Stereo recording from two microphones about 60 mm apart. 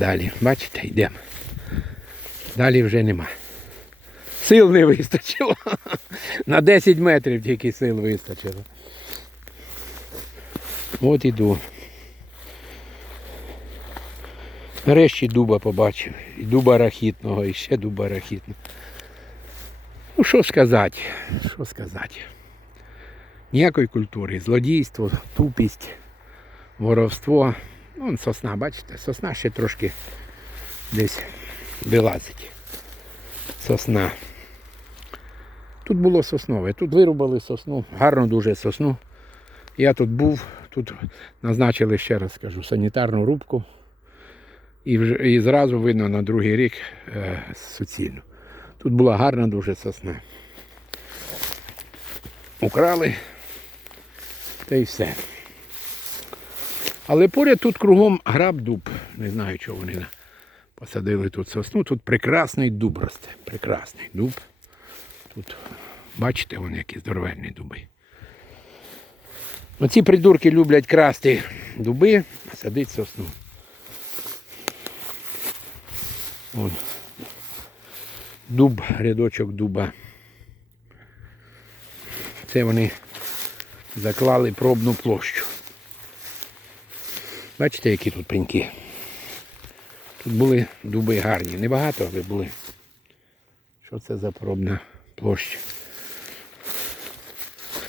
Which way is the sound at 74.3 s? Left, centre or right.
Right.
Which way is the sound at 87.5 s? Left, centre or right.
Right.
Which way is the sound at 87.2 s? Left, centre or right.
Right.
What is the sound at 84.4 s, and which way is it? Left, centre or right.
Speech, right.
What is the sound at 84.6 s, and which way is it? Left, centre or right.
Speech, centre.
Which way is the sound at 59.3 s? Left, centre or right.
Left.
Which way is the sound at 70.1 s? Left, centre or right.
Centre.